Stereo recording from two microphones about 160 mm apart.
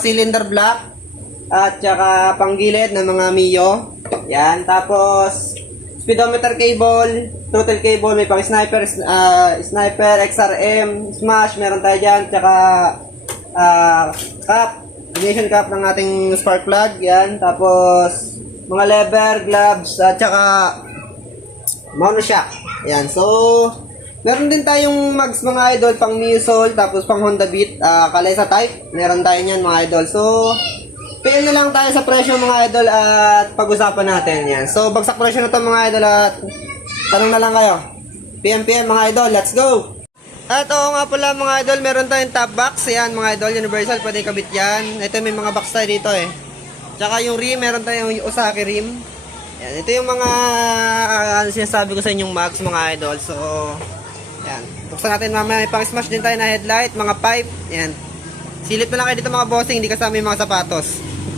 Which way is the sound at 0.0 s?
20° left (ahead or behind).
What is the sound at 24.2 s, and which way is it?
A man's voice, 30° left (ahead or behind).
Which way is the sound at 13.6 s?
20° left (ahead or behind).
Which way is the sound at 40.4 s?
5° right (ahead or behind).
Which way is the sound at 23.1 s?
55° left (ahead or behind).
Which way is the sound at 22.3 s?
40° left (ahead or behind).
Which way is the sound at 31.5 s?
30° left (ahead or behind).